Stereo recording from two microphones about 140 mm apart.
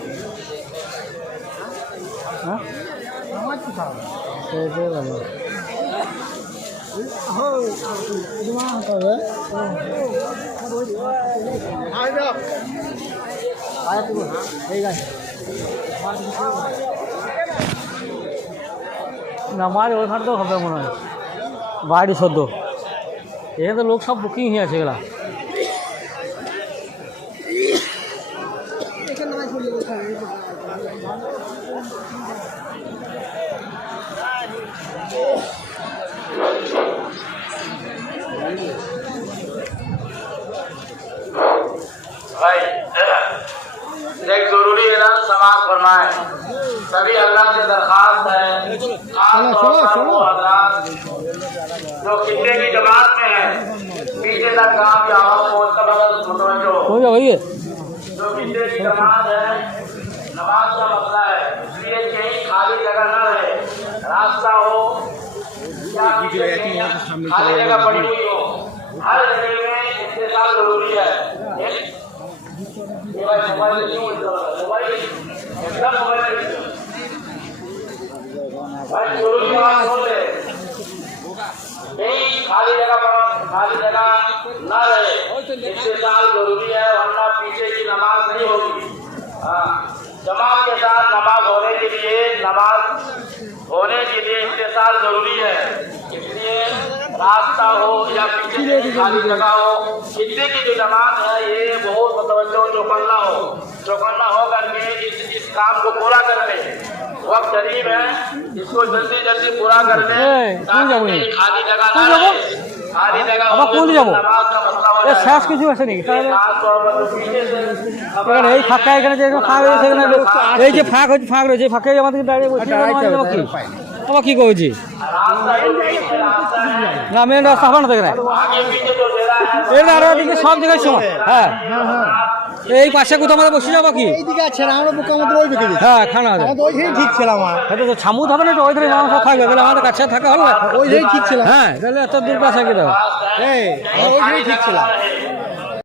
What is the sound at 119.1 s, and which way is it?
Speech, 10° right (ahead or behind).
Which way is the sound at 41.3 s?
15° left (ahead or behind).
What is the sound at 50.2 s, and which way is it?
A man's voice, 15° left (ahead or behind).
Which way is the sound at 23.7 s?
25° left (ahead or behind).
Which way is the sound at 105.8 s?
25° left (ahead or behind).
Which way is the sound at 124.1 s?
55° right (ahead or behind).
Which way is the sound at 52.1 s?
20° left (ahead or behind).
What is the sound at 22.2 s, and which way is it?
Speech, 20° right (ahead or behind).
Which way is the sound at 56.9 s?
35° right (ahead or behind).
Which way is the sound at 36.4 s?
10° right (ahead or behind).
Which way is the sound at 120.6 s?
90° right.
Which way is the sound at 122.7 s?
15° left (ahead or behind).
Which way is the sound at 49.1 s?
35° left (ahead or behind).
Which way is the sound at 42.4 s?
Centre (ahead or behind).